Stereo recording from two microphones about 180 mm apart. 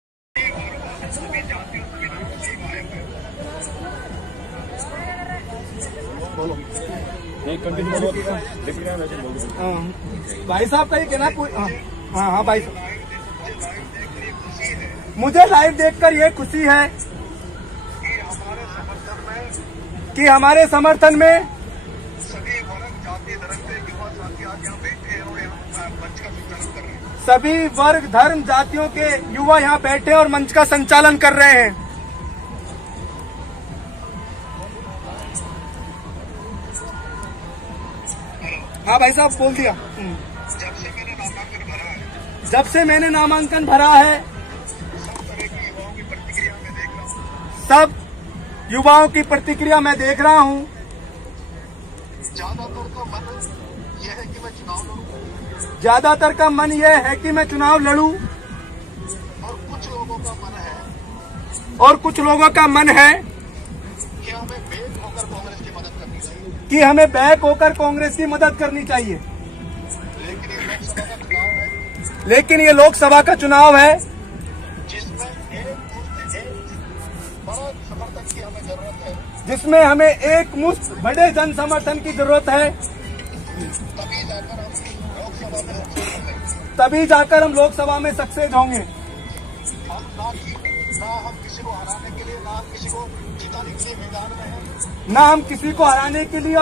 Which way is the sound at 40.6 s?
65° left (ahead or behind).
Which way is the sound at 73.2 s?
5° right (ahead or behind).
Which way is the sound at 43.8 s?
45° left (ahead or behind).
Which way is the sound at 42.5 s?
60° left (ahead or behind).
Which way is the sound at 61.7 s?
5° left (ahead or behind).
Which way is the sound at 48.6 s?
10° left (ahead or behind).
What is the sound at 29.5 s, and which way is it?
Speech, 5° left (ahead or behind).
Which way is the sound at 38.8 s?
60° left (ahead or behind).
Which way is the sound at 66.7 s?
5° left (ahead or behind).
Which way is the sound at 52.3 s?
5° left (ahead or behind).